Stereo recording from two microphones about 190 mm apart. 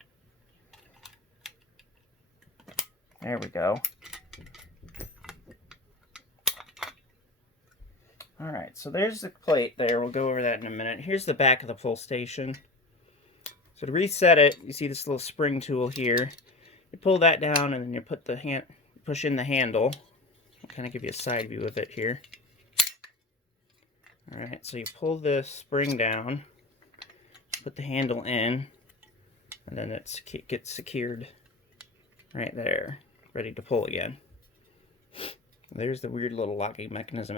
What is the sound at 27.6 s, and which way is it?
Speech, 35° left (ahead or behind).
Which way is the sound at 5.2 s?
5° right (ahead or behind).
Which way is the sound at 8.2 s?
15° left (ahead or behind).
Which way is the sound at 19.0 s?
35° left (ahead or behind).